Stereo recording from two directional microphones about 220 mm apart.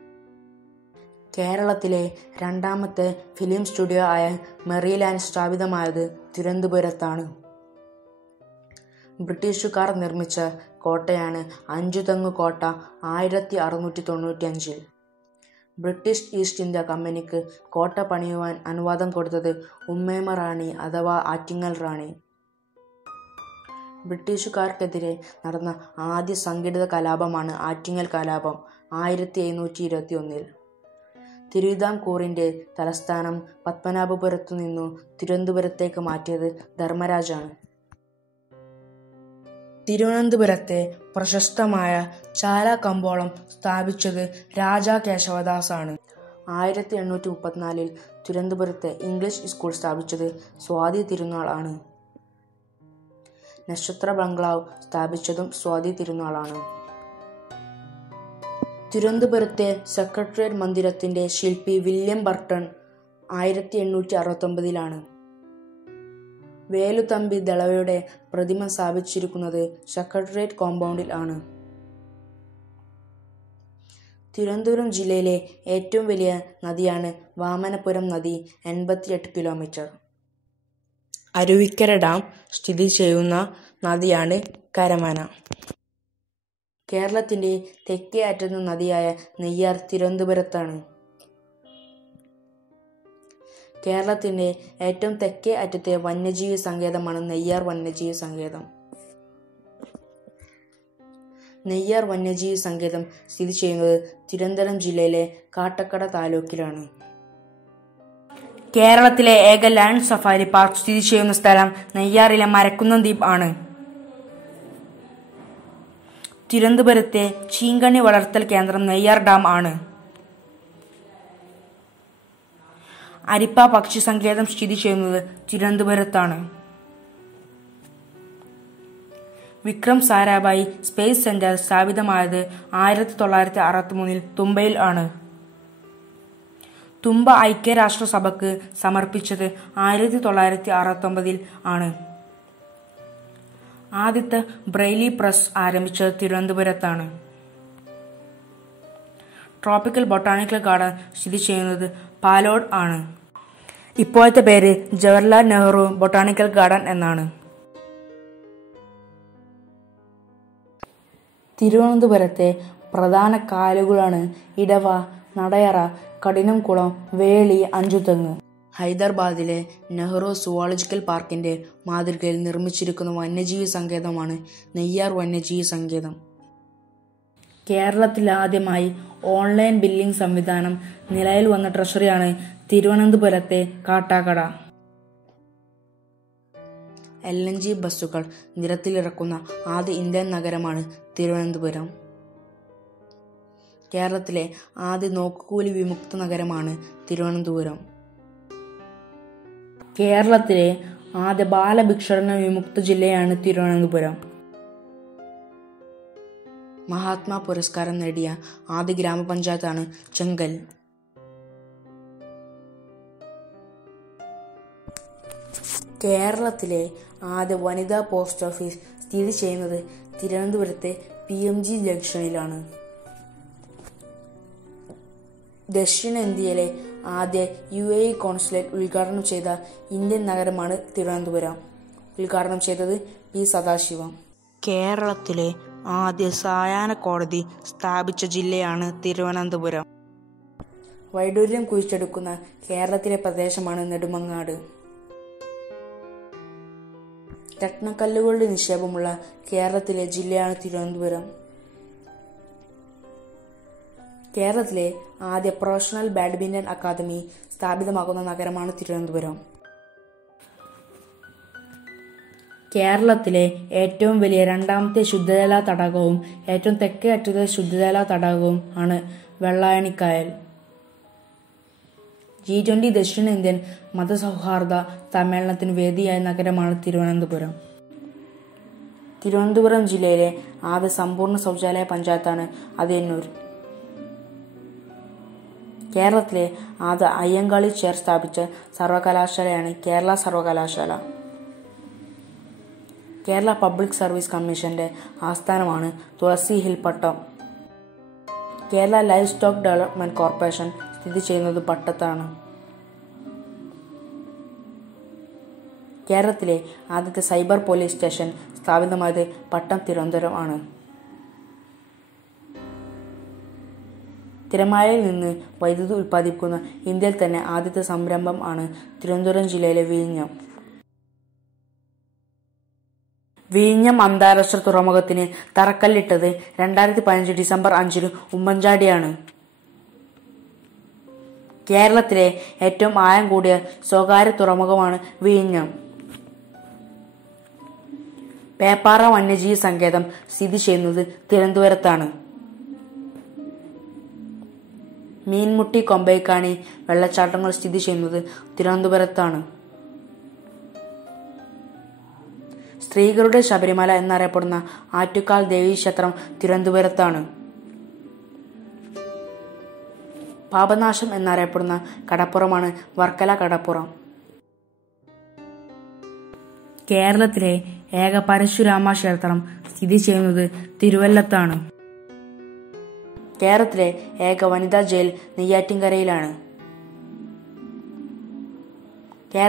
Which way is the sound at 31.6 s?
Centre (ahead or behind).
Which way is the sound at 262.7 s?
Centre (ahead or behind).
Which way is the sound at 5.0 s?
Centre (ahead or behind).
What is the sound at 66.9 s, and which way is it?
Speech, centre (ahead or behind).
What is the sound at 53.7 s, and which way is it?
Speech, centre (ahead or behind).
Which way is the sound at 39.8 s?
5° right (ahead or behind).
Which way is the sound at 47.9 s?
Centre (ahead or behind).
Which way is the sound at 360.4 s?
Centre (ahead or behind).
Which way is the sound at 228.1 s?
15° left (ahead or behind).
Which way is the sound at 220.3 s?
10° right (ahead or behind).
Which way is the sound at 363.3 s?
Centre (ahead or behind).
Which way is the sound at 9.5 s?
Centre (ahead or behind).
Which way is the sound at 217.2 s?
15° left (ahead or behind).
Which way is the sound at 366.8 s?
10° right (ahead or behind).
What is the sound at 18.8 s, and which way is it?
Speech, centre (ahead or behind).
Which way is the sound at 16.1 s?
Centre (ahead or behind).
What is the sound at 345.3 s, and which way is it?
A woman's voice, 5° left (ahead or behind).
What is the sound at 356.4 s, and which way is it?
A woman's voice, centre (ahead or behind).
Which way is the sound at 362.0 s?
15° left (ahead or behind).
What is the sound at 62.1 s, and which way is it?
Speech, centre (ahead or behind).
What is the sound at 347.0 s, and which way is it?
A woman's voice, 5° left (ahead or behind).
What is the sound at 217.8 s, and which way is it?
Speech, centre (ahead or behind).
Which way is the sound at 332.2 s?
5° left (ahead or behind).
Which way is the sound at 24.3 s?
Centre (ahead or behind).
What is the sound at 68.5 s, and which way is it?
Speech, centre (ahead or behind).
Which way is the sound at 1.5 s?
Centre (ahead or behind).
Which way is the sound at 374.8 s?
15° left (ahead or behind).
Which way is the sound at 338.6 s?
10° left (ahead or behind).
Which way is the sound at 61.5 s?
10° left (ahead or behind).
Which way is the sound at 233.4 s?
5° right (ahead or behind).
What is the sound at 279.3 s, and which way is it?
A woman's voice, 5° left (ahead or behind).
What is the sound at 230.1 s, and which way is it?
Speech, centre (ahead or behind).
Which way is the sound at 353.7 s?
Centre (ahead or behind).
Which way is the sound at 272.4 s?
Centre (ahead or behind).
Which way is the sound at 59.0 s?
Centre (ahead or behind).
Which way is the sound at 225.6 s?
Centre (ahead or behind).